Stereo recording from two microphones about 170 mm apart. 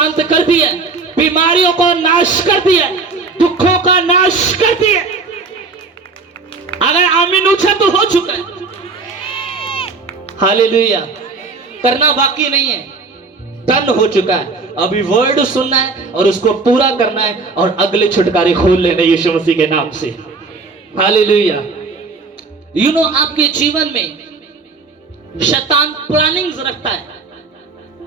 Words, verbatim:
शांत करती है, बीमारियों को नाश करती है, दुखों का नाश करती है। अगर आमीन ऊंचा तो हो चुका है। हालेलुया। करना बाकी नहीं है, डन हो चुका है। अभी वर्ड सुनना है और उसको पूरा करना है और अगले छुटकारे खोल लेने यीशु मसीह के नाम से। हालेलुया। यू नो आपके जीवन में शैतान प्लानिंग्स रखता है।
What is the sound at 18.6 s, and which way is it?
A man's voice, 45° left (ahead or behind).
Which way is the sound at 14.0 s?
50° left (ahead or behind).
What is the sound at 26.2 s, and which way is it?
A man's voice, 45° left (ahead or behind).